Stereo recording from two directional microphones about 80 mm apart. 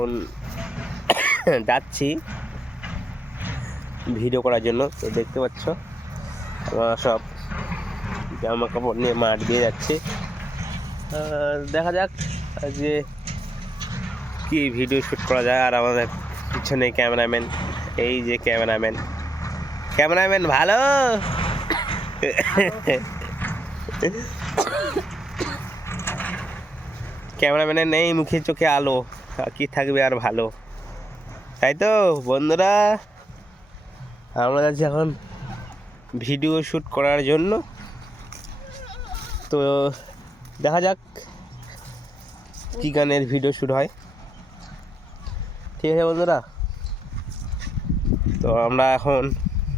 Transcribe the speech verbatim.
যাচ্ছি ভিডিও করার জন্য। তো দেখতে পাচ্ছ আমরা সব জামা কাপড় নিয়ে মাঠ দিয়ে যাচ্ছি। দেখা যাক যে কি ভিডিও শ্যুট করা যায়। আর আমাদের পিছনে ক্যামেরাম্যান, এই যে ক্যামেরাম্যান ক্যামেরাম্যান ভালো ক্যামেরাম্যানের নেই মুখে চোখে আলো, কি থাকবে আর ভালো, তাই তো বন্ধুরা। আমরা যাচ্ছি এখন ভিডিও শ্যুট করার জন্য। তো দেখা যাক কি গানের ভিডিও শ্যুট হয়, ঠিক আছে বন্ধুরা। তো আমরা এখন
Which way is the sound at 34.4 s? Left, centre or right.
Left.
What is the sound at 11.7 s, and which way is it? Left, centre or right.
Speech, centre.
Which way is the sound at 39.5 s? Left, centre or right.
Left.